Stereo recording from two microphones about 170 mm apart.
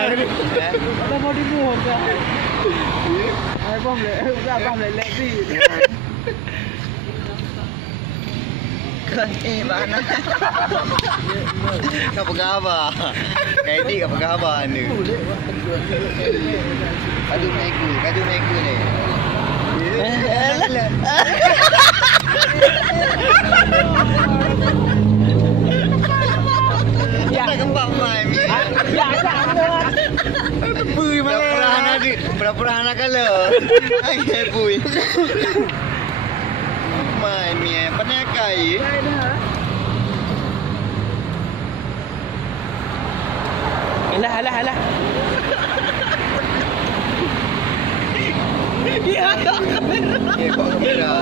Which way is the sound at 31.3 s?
45° left (ahead or behind).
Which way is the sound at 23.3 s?
55° left (ahead or behind).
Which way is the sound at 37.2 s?
40° left (ahead or behind).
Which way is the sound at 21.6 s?
20° left (ahead or behind).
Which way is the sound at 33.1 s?
45° left (ahead or behind).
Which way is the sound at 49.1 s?
65° left (ahead or behind).